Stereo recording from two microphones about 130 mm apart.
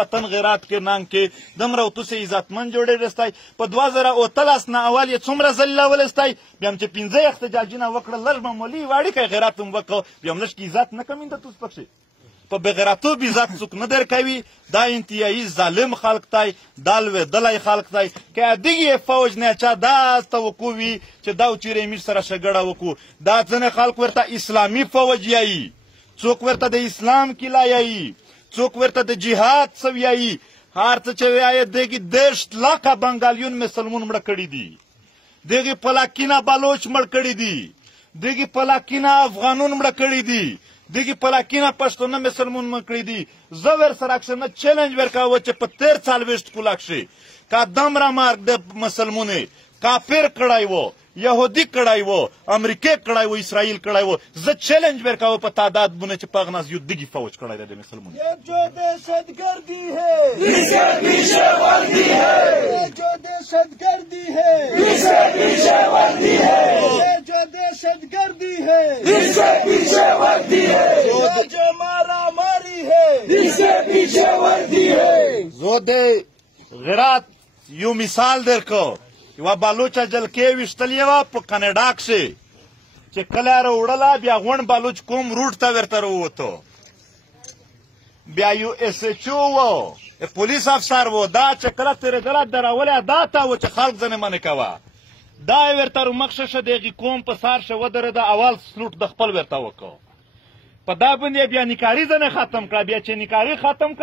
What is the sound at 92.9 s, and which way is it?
A man's voice, 10° right (ahead or behind).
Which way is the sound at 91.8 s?
20° right (ahead or behind).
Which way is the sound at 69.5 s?
25° right (ahead or behind).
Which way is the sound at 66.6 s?
70° left (ahead or behind).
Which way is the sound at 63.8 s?
55° left (ahead or behind).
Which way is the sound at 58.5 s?
60° right (ahead or behind).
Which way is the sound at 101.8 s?
30° right (ahead or behind).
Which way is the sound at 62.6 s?
35° left (ahead or behind).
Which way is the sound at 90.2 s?
5° right (ahead or behind).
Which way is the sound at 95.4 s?
20° right (ahead or behind).